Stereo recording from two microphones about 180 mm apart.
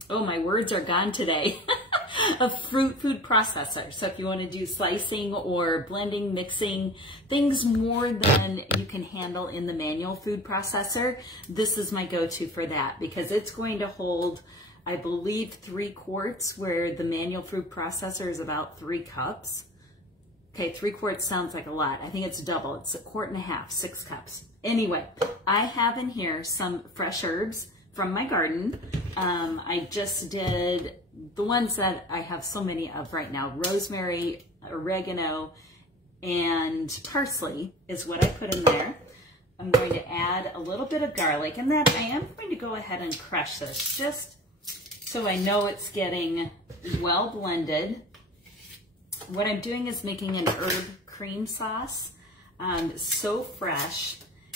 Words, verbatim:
oh, my words are gone today, a fruit food processor. So if you want to do slicing or blending, mixing, things more than you can handle in the manual food processor, this is my go-to for that, because it's going to hold, I believe, three quarts, where the manual food processor is about three cups. Okay, three quarts sounds like a lot. I think it's double. It's a quart and a half, six cups. Anyway, I have in here some fresh herbs from my garden. Um, I just did the ones that I have so many of right now. Rosemary, oregano, and parsley is what I put in there. I'm going to add a little bit of garlic, and then I am going to go ahead and crush this just so I know it's getting well blended. What I'm doing is making an herb cream sauce, um, so fresh.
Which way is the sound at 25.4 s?
20° left (ahead or behind).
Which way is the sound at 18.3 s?
20° left (ahead or behind).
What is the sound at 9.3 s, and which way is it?
A woman's voice, 20° left (ahead or behind).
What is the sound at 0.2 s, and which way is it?
A woman's voice, 25° left (ahead or behind).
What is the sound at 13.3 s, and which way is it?
A woman's voice, 20° left (ahead or behind).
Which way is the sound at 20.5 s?
20° left (ahead or behind).